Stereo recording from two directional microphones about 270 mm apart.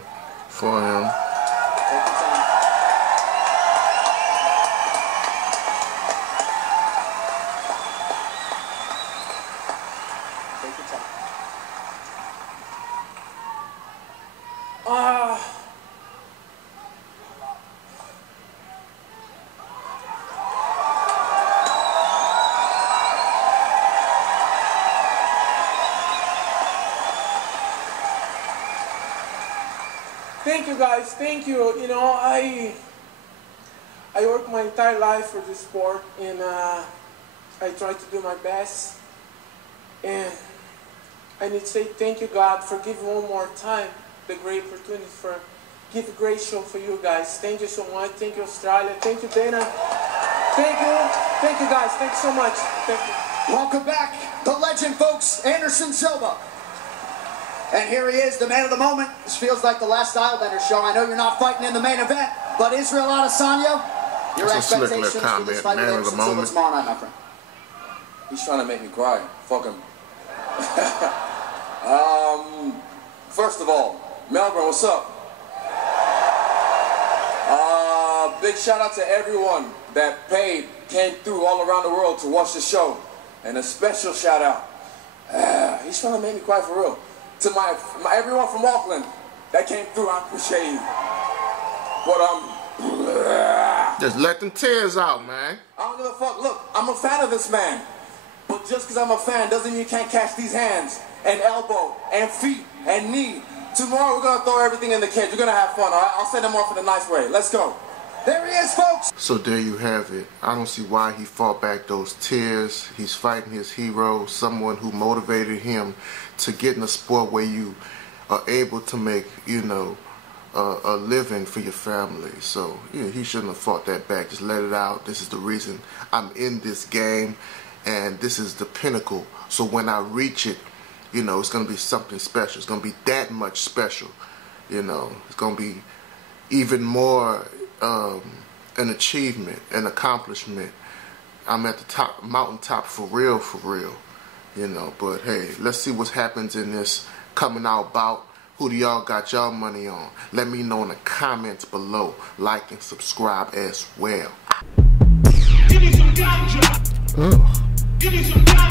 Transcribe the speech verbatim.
for him. Ah. Thank you guys, thank you. You know, I I work my entire life for this sport, and uh, I try to do my best. And I need to say thank you, God, for giving one more time the great opportunity for give a great show for you guys. Thank you so much. Thank you, Australia. Thank you, Dana. Thank you. Thank you, guys. Thank you so much. Thank you. Welcome back, the legend, folks, Anderson Silva. And here he is, the man of the moment. This feels like the last Stylebender show. I know you're not fighting in the main event, but Israel Adesanya, your That's expectations for this fight with Anderson Silva tomorrow night, my friend. He's trying to make me cry. Fuck him. um, first of all, Melbourne, what's up? Uh, big shout out to everyone that paid, came through all around the world to watch the show. And a special shout out. Uh, he's trying to make me cry for real. To my, my everyone from Auckland that came through, I appreciate you. But um, just let them tears out, man. I don't give a fuck. Look, I'm a fan of this man, but just because I'm a fan doesn't mean you can't catch these hands and elbow and feet and knee. Tomorrow we're gonna throw everything in the cage. We're gonna have fun. All right, I'll send him off in a nice way. Let's go. There he is, folks. So there you have it. I don't see why he fought back those tears. He's fighting his hero, someone who motivated him to get in a sport where you are able to make, you know, uh, a living for your family. So yeah, he shouldn't have fought that back. Just let it out. This is the reason I'm in this game, and this is the pinnacle. So when I reach it, you know, it's gonna be something special. It's gonna be that much special. You know, it's gonna be even more um, an achievement, an accomplishment. I'm at the top, mountaintop for real, for real. You know, but hey, let's see what happens in this coming out bout. Who do y'all got y'all money on? Let me know in the comments below. Like and subscribe as well. Give me some ganja. Ugh. Give me some ganja.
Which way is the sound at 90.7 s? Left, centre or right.
Centre.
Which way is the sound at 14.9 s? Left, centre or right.
Centre.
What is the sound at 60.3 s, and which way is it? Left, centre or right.
Speech, right.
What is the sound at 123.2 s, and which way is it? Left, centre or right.
Speech, centre.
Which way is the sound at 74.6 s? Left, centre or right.
Right.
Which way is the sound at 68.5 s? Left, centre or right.
Centre.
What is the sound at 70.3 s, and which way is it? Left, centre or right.
Chuckle, centre.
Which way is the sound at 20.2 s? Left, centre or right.
Centre.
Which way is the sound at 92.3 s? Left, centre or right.
Right.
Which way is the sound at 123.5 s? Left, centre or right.
Right.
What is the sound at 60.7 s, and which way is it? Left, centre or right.
A man's voice, centre.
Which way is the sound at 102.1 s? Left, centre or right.
Centre.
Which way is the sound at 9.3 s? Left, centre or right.
Centre.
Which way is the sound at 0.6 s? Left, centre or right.
Centre.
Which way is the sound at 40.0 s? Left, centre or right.
Centre.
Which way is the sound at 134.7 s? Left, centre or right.
Centre.